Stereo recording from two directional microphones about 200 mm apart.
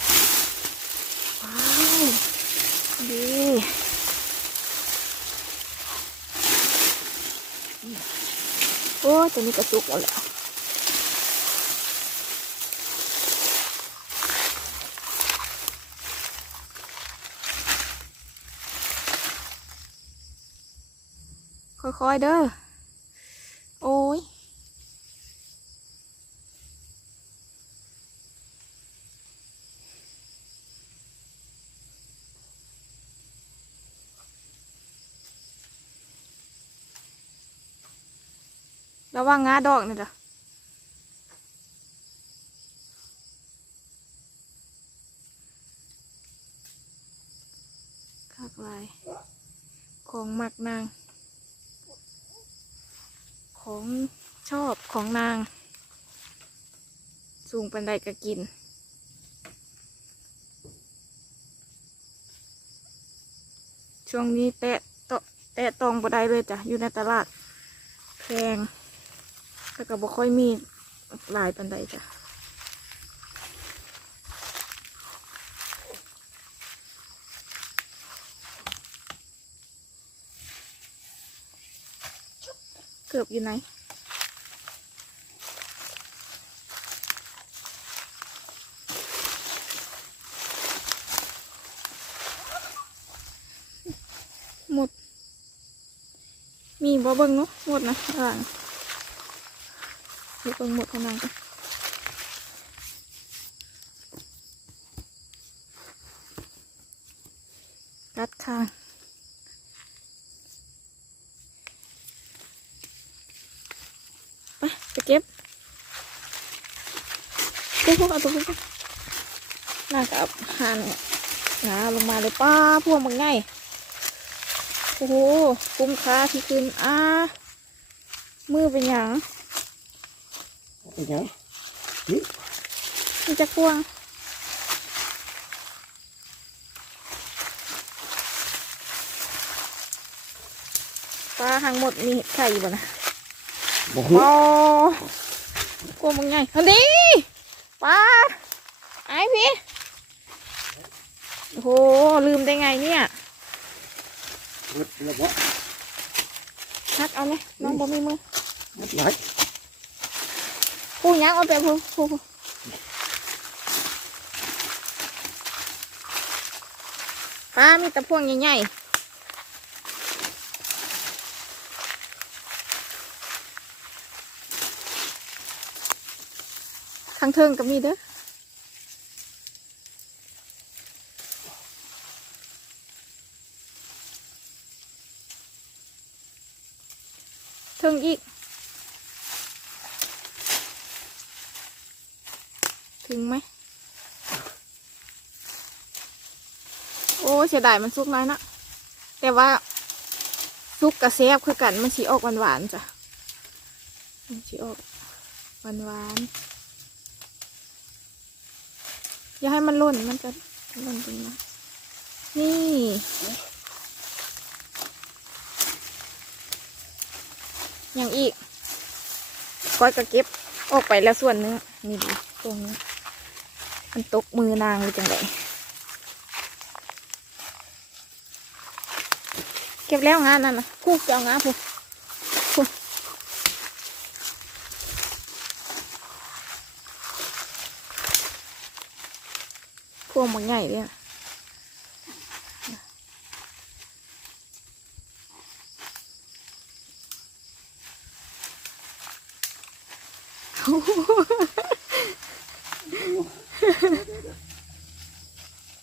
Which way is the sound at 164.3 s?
Centre (ahead or behind).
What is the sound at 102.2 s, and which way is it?
Walk, centre (ahead or behind).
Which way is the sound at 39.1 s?
Centre (ahead or behind).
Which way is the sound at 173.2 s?
Centre (ahead or behind).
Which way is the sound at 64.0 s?
5° right (ahead or behind).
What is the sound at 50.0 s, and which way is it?
Speech, centre (ahead or behind).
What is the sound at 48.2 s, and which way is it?
Cricket, centre (ahead or behind).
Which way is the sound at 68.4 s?
15° right (ahead or behind).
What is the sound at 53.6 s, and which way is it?
Speech, 5° left (ahead or behind).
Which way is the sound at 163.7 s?
15° left (ahead or behind).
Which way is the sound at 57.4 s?
Centre (ahead or behind).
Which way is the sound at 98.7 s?
5° right (ahead or behind).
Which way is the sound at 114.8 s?
Centre (ahead or behind).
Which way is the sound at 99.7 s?
10° right (ahead or behind).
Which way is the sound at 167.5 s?
20° right (ahead or behind).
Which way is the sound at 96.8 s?
20° right (ahead or behind).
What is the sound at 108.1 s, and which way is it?
Cricket, 10° right (ahead or behind).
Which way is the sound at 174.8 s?
Centre (ahead or behind).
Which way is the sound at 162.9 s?
Centre (ahead or behind).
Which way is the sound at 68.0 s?
Centre (ahead or behind).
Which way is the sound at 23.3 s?
Centre (ahead or behind).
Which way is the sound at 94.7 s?
25° right (ahead or behind).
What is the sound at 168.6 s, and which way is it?
Crumpling, 5° right (ahead or behind).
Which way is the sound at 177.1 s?
20° right (ahead or behind).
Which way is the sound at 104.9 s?
10° right (ahead or behind).